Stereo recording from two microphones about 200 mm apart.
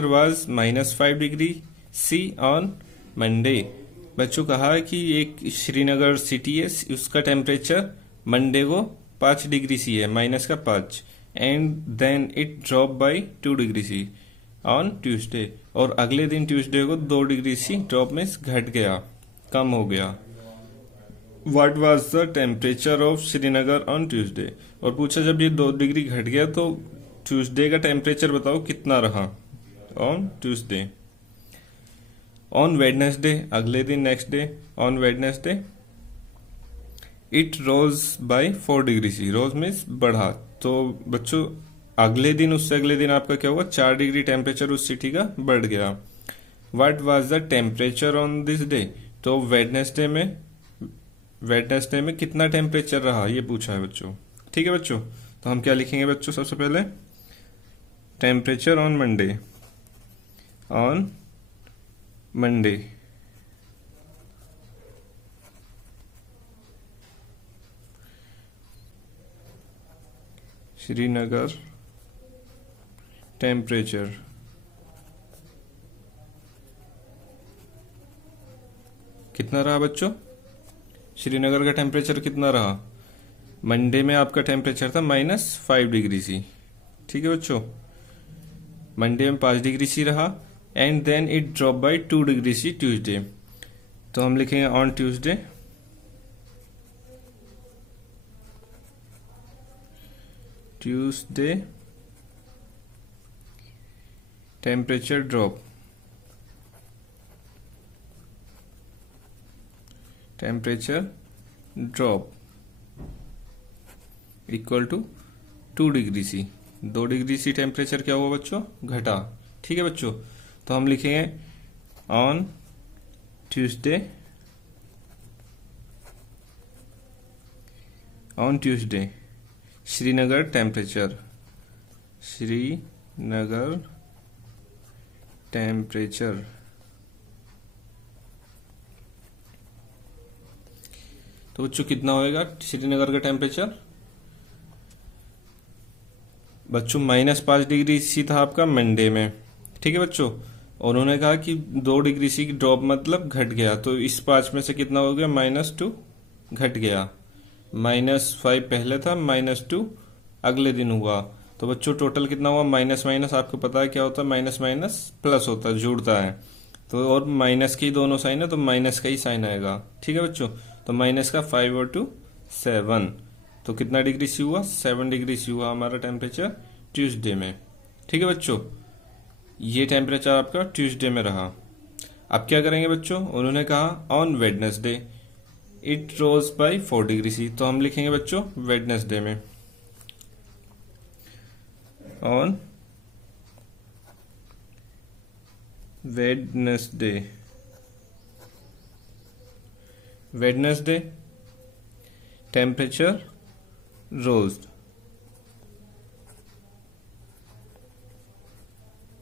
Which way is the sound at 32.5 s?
40° left (ahead or behind).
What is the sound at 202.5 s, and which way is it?
Speech, 40° left (ahead or behind).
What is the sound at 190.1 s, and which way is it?
Biting, 40° left (ahead or behind).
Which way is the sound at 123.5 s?
50° left (ahead or behind).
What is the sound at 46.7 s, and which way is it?
Speech, 40° left (ahead or behind).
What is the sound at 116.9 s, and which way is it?
Speech, 45° left (ahead or behind).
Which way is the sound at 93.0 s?
40° left (ahead or behind).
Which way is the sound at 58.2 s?
50° left (ahead or behind).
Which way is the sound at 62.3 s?
55° left (ahead or behind).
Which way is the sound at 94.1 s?
45° left (ahead or behind).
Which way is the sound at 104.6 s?
45° left (ahead or behind).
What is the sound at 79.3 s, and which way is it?
Speech, 45° left (ahead or behind).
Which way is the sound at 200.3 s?
40° left (ahead or behind).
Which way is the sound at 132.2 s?
45° left (ahead or behind).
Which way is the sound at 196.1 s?
45° left (ahead or behind).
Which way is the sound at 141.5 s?
40° left (ahead or behind).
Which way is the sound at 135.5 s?
45° left (ahead or behind).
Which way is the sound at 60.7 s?
55° left (ahead or behind).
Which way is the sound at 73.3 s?
45° left (ahead or behind).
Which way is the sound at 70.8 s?
45° left (ahead or behind).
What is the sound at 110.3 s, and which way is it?
Speech, 45° left (ahead or behind).